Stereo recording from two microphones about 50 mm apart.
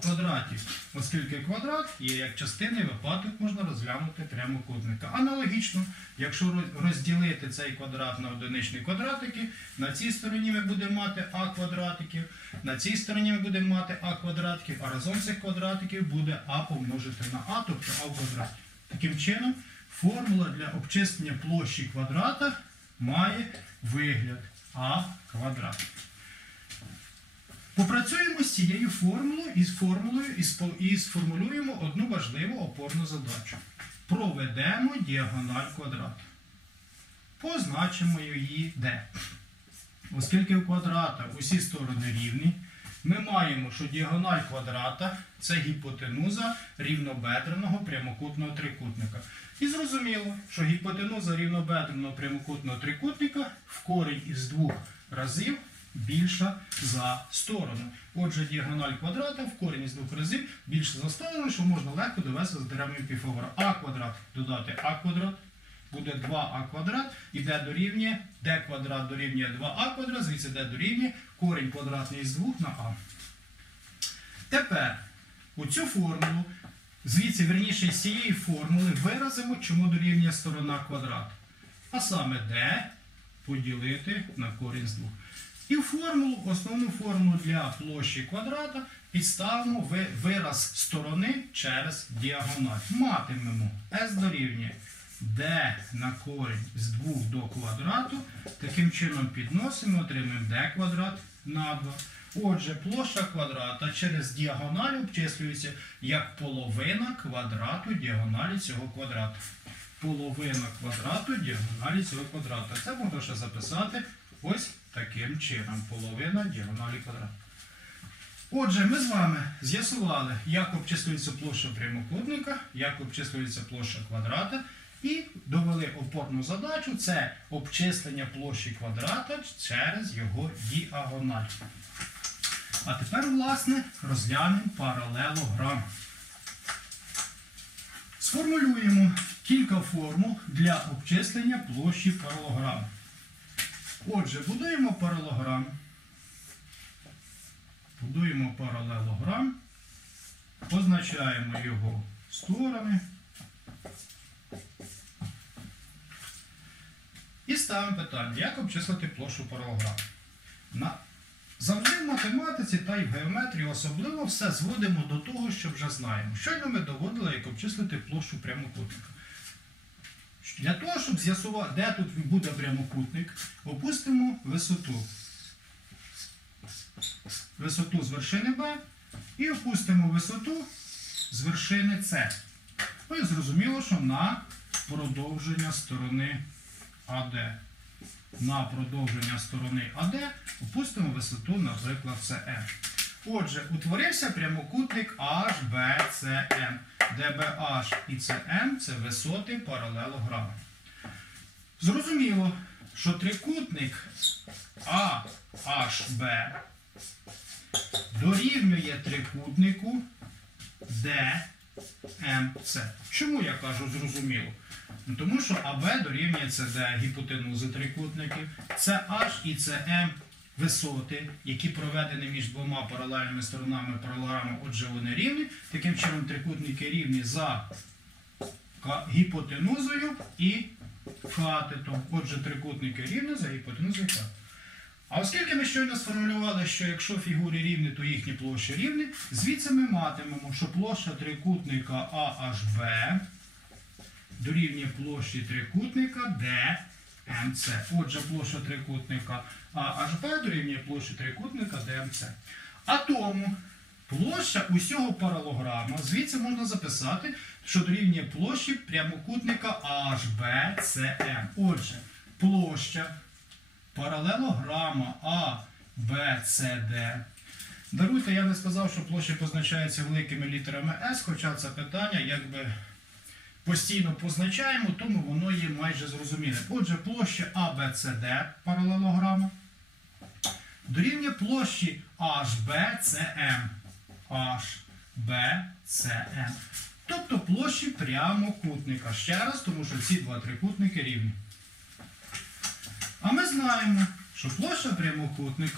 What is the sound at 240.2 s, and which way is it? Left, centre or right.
Speech, centre.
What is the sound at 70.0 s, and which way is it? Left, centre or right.
A man's voice, centre.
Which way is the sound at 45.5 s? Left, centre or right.
Centre.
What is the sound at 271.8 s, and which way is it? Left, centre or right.
Speech, centre.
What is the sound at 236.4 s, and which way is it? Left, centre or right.
Speech, centre.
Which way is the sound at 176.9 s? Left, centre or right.
Centre.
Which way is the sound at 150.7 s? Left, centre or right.
Centre.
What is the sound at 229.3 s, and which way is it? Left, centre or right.
Speech, centre.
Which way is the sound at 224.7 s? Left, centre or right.
Centre.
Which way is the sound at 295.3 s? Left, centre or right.
Centre.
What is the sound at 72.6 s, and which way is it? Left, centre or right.
Speech, centre.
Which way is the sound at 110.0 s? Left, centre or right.
Centre.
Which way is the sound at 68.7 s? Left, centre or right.
Centre.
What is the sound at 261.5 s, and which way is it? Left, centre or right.
Speech, centre.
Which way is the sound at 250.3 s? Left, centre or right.
Centre.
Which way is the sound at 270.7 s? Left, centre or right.
Centre.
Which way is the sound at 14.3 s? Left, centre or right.
Centre.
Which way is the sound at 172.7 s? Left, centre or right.
Centre.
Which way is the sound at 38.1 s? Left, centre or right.
Centre.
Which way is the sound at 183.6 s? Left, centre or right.
Centre.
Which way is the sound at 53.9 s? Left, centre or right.
Centre.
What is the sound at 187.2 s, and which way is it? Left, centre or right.
Speech, centre.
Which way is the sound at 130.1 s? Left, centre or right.
Centre.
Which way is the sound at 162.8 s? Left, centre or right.
Centre.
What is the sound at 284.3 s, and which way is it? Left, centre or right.
A man's voice, centre.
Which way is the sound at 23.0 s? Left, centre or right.
Centre.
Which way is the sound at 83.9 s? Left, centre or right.
Centre.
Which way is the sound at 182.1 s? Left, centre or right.
Centre.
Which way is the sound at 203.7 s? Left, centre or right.
Centre.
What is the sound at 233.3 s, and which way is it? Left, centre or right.
Speech, left.